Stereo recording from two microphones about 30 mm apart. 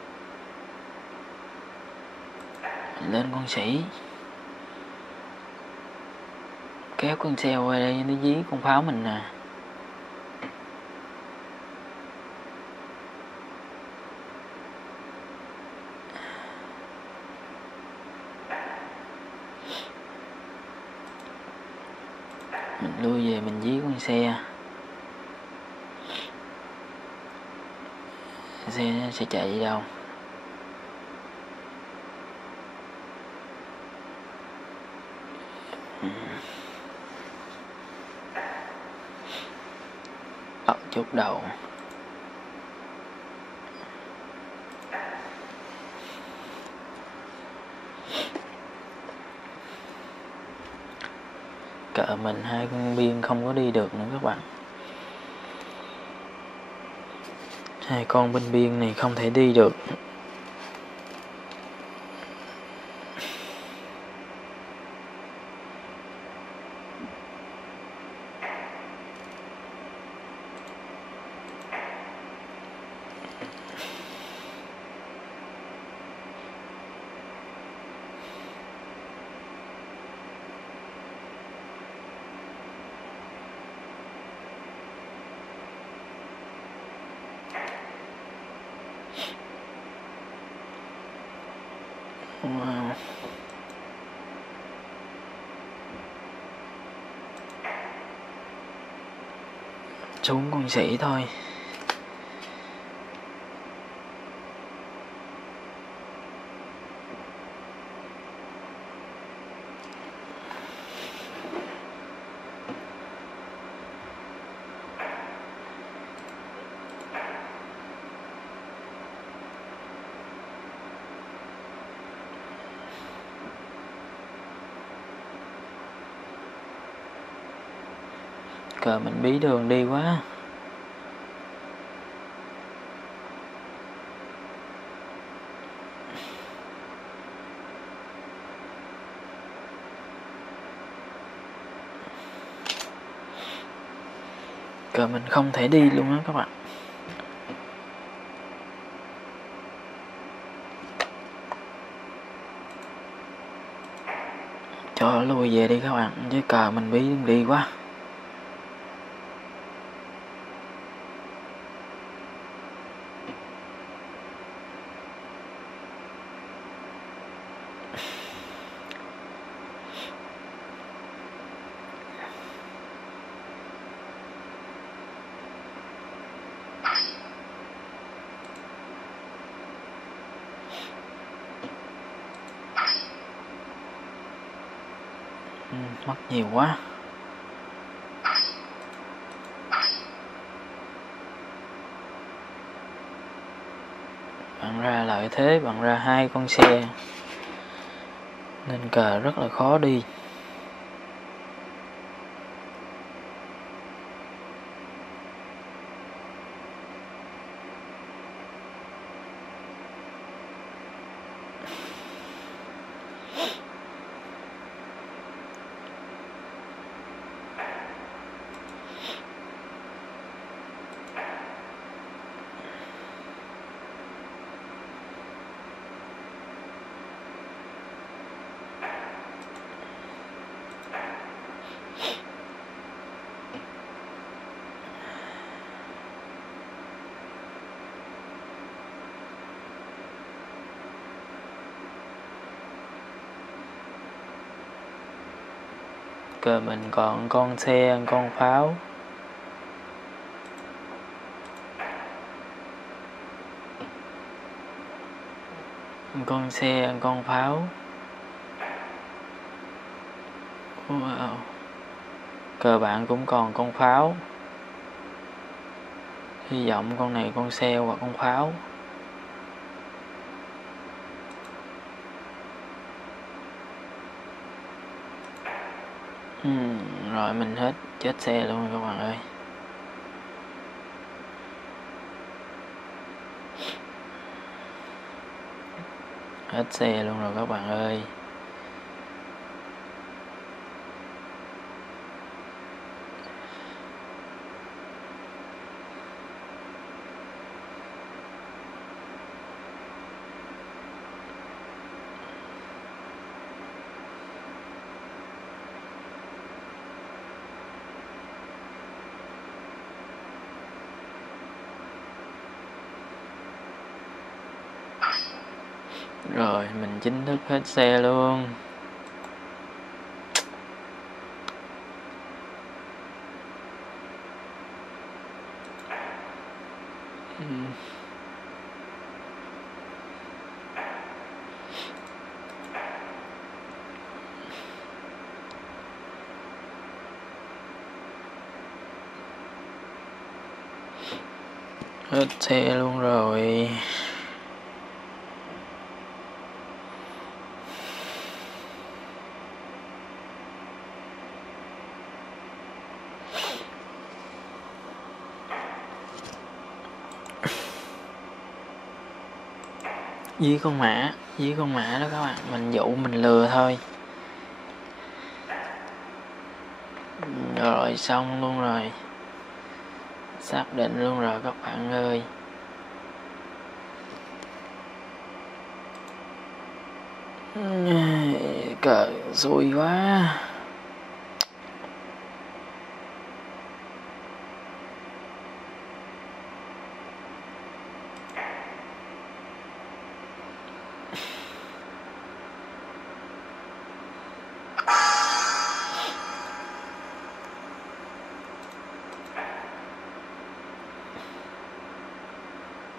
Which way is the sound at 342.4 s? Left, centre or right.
Centre.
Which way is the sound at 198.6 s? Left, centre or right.
Centre.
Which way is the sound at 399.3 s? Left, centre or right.
Centre.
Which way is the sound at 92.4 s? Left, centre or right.
Centre.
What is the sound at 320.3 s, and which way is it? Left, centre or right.
Tick-tock, centre.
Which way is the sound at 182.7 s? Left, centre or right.
Centre.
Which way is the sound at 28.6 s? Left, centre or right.
Centre.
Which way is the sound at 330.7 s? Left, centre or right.
Centre.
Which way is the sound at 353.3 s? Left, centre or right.
Centre.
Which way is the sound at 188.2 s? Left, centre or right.
Centre.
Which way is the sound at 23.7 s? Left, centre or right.
Centre.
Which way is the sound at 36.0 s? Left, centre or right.
Centre.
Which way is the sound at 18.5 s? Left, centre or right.
Centre.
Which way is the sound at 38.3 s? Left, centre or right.
Centre.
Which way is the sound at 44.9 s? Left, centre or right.
Centre.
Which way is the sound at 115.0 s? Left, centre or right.
Centre.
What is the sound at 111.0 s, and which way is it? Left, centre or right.
Train, centre.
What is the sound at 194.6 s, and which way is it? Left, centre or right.
Speech, centre.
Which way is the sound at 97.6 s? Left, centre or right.
Centre.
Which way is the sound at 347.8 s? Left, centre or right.
Centre.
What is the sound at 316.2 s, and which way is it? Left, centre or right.
Speech, centre.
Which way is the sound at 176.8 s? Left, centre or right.
Centre.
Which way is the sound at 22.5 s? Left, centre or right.
Centre.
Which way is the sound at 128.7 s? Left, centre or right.
Centre.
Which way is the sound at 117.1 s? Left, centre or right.
Centre.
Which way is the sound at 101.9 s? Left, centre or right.
Centre.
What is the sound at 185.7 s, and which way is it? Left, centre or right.
Insect, centre.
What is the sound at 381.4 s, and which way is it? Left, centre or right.
Tick-tock, centre.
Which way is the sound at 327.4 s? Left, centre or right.
Centre.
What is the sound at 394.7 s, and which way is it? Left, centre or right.
Music, centre.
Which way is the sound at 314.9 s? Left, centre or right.
Centre.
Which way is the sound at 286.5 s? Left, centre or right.
Centre.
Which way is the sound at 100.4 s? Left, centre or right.
Centre.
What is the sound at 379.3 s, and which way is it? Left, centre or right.
Speech, centre.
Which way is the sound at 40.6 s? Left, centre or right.
Centre.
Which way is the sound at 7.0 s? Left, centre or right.
Centre.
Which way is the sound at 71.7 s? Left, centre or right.
Centre.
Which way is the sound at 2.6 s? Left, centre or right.
Centre.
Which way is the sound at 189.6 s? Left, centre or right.
Centre.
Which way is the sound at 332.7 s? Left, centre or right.
Centre.